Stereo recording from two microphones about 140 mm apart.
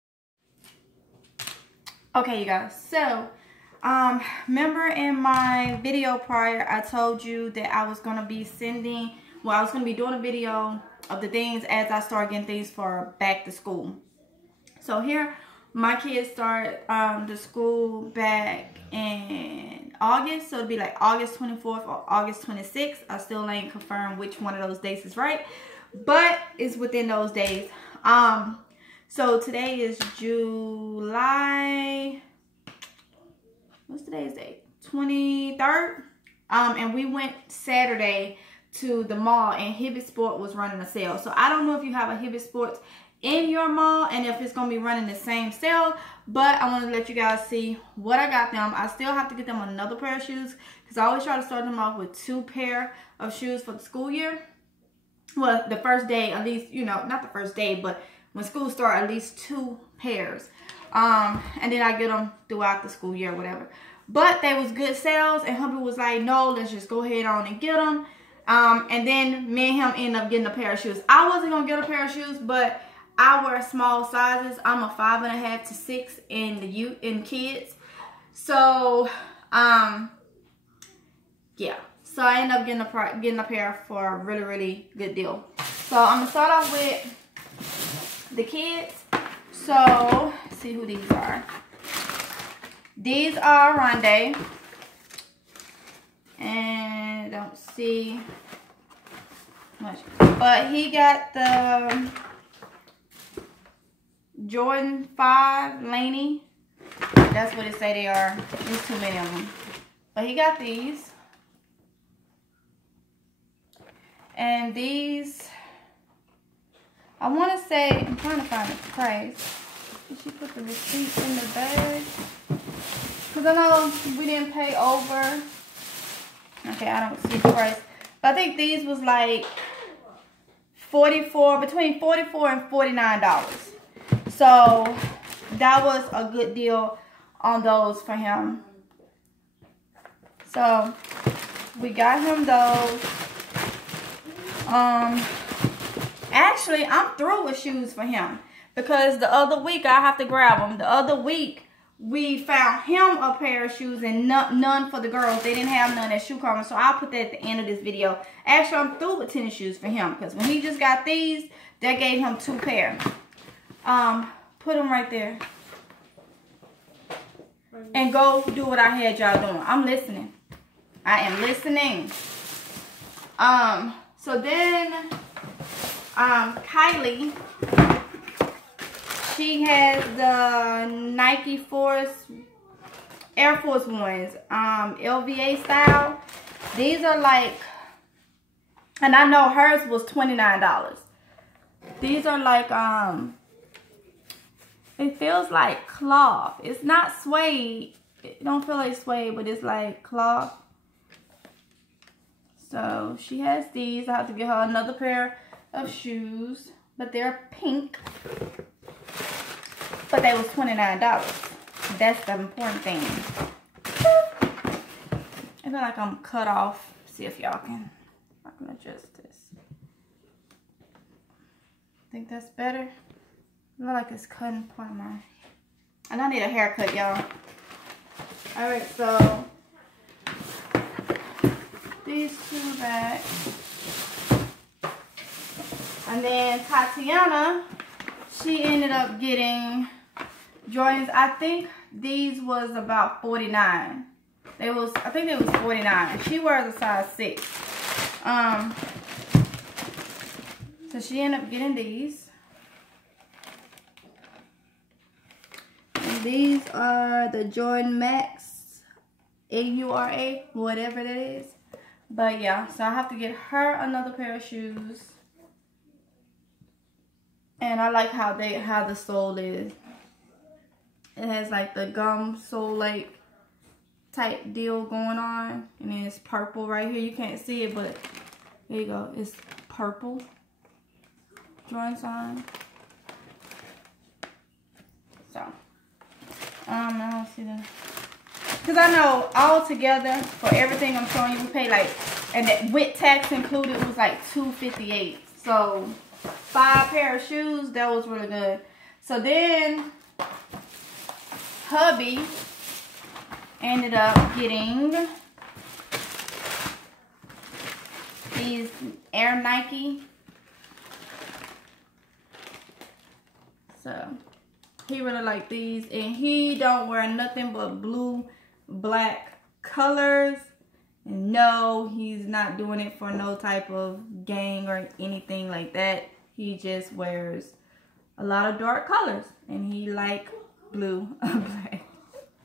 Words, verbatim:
Okay, you guys, so um remember in my video prior I told you that I was gonna be sending well I was gonna be doing a video of the things as I start getting things for back to school. So here my kids start um the school back in August, so it'll be like August twenty-fourth or August twenty-sixth. I still ain't confirmed which one of those days is right, but it's within those days. Um so today is July, what's today's date? twenty-third. Um, and we went Saturday to the mall, and Hibbett Sport was running a sale. So I don't know if you have a Hibbett Sports in your mall and if it's gonna be running the same sale, but I want to let you guys see what I got them. I still have to get them another pair of shoes because I always try to start them off with two pair of shoes for the school year. Well, the first day, at least, you know, not the first day, but when school starts, at least two pairs. Um, and then I get them throughout the school year or whatever. But they was good sales, and hubby was like, no, let's just go ahead on and get them. Um, and then me and him ended up getting a pair of shoes. I wasn't going to get a pair of shoes, but I wear small sizes. I'm a five and a half to six in the youth, in kids. So, um, yeah. So I ended up getting a, getting a pair for a really, really good deal. So I'm going to start off with the kids. So, see who these are. These are Rondé. And I don't see much. But he got the Jordan five Laney. That's what it say they are. There's too many of them. But he got these. And these, I want to say, I'm trying to find the price. Did she put the receipt in the bag? Because I know we didn't pay over. Okay, I don't see the price. But I think these was like forty-four, between forty-four and forty-nine dollars. So that was a good deal on those for him. So we got him those. Um, actually, I'm through with shoes for him because the other week I have to grab them. The other week we found him a pair of shoes and none, none for the girls. They didn't have none at Shoe Carnival, so I'll put that at the end of this video. Actually, I'm through with tennis shoes for him because when he just got these, that gave him two pair. Um, put them right there. and go do what I had y'all doing. I'm listening. I am listening. Um, so then, um, Kylie, she has the Nike Force, Air Force Ones, um, L V A style. These are like, and I know hers was twenty-nine dollars. These are like, um, it feels like cloth. It's not suede. It don't feel like suede, but it's like cloth. So she has these. I have to get her another pair of shoes, but they're pink. But they was twenty-nine dollars. That's the important thing. I feel like I'm cut off. See if y'all can. I can adjust this. Think that's better? I feel like it's cutting part of my. And I need a haircut, y'all. Alright, so these two back. And then Tatiana, she ended up getting Jordans. I think these was about forty-nine. They was, I think it was forty-nine. She wears a size six. Um, so she ended up getting these. And these are the Jordan Max A U R A, whatever that is. But yeah, so I have to get her another pair of shoes. And I like how they how the sole is. It has like the gum sole like type deal going on, and then it's purple right here. You can't see it, but there you go. It's purple. Drawing sign. So, um, I don't see the. Cause I know all together for everything I'm showing you, we pay like, and that with tax included, it was like two fifty-eight. So five pair of shoes, that was really good. So then hubby ended up getting these Air Nike. So he really liked these, and he don't wear nothing but blue, black colors. And no, he's not doing it for no type of gang or anything like that. He just wears a lot of dark colors, and he like blue, black.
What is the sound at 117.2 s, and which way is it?
Speech, centre (ahead or behind).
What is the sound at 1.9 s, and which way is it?
Speech, centre (ahead or behind).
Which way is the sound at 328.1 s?
15° left (ahead or behind).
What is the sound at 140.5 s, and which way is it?
Speech, centre (ahead or behind).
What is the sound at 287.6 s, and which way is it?
Crumpling, 5° right (ahead or behind).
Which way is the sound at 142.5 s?
Centre (ahead or behind).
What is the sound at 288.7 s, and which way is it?
Speech, 5° left (ahead or behind).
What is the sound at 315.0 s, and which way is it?
Speech, 25° left (ahead or behind).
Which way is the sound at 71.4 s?
5° left (ahead or behind).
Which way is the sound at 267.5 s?
5° left (ahead or behind).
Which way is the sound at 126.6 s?
5° right (ahead or behind).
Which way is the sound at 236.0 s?
15° right (ahead or behind).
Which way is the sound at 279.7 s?
30° left (ahead or behind).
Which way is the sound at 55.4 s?
5° right (ahead or behind).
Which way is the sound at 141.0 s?
15° right (ahead or behind).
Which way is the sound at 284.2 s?
15° left (ahead or behind).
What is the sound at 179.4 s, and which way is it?
A woman's voice, 10° left (ahead or behind).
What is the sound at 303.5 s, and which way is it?
Speech, 10° left (ahead or behind).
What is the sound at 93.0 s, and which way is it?
Speech, 5° left (ahead or behind).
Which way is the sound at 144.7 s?
Centre (ahead or behind).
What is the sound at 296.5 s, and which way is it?
Speech, 15° right (ahead or behind).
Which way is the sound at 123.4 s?
25° right (ahead or behind).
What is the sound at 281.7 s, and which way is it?
Speech, 25° left (ahead or behind).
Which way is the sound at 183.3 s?
10° left (ahead or behind).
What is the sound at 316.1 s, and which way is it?
Speech, 15° left (ahead or behind).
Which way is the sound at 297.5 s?
5° left (ahead or behind).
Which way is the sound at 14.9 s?
Centre (ahead or behind).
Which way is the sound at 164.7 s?
10° left (ahead or behind).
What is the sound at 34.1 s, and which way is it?
Speech, 5° left (ahead or behind).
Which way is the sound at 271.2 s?
20° left (ahead or behind).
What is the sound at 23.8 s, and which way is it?
Speech, 5° left (ahead or behind).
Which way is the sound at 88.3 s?
10° right (ahead or behind).